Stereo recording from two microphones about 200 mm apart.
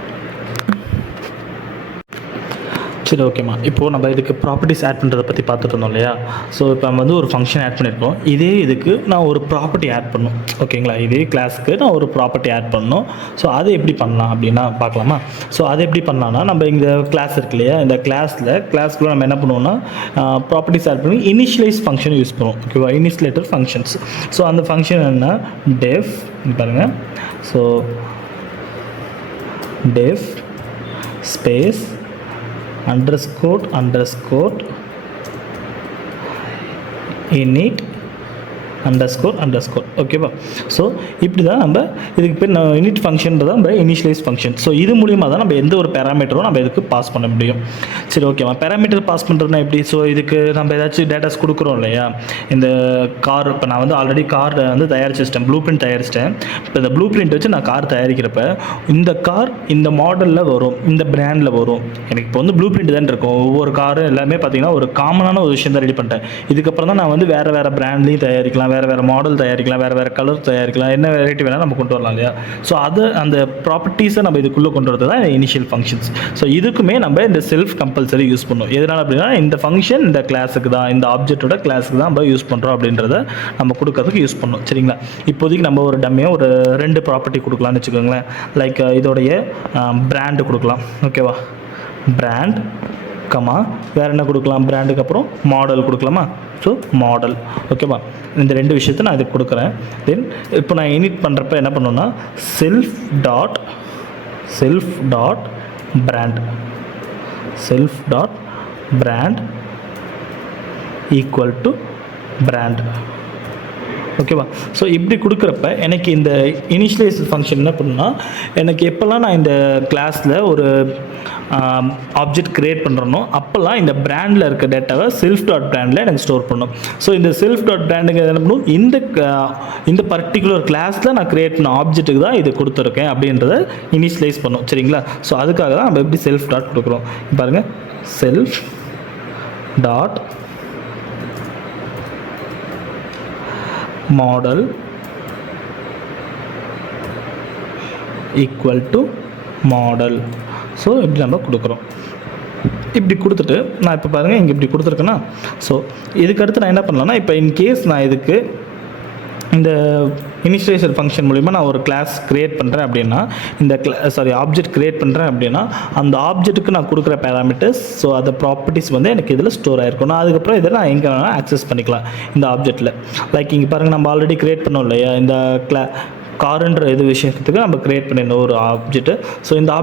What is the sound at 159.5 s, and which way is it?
A man's voice, 40° right (ahead or behind).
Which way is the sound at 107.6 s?
40° right (ahead or behind).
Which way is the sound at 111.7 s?
40° right (ahead or behind).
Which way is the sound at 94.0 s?
35° right (ahead or behind).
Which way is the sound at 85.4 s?
35° right (ahead or behind).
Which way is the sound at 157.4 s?
45° right (ahead or behind).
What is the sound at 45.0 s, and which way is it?
A man's voice, 40° right (ahead or behind).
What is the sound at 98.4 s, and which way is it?
A man's voice, 30° right (ahead or behind).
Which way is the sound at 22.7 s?
40° right (ahead or behind).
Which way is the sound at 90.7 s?
45° right (ahead or behind).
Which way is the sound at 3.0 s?
25° right (ahead or behind).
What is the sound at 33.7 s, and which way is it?
A man's voice, 40° right (ahead or behind).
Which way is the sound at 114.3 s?
40° right (ahead or behind).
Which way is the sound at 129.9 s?
35° right (ahead or behind).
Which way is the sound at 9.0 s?
35° right (ahead or behind).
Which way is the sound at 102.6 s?
50° right (ahead or behind).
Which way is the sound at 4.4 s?
15° right (ahead or behind).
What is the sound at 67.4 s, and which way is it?
Speech, 40° right (ahead or behind).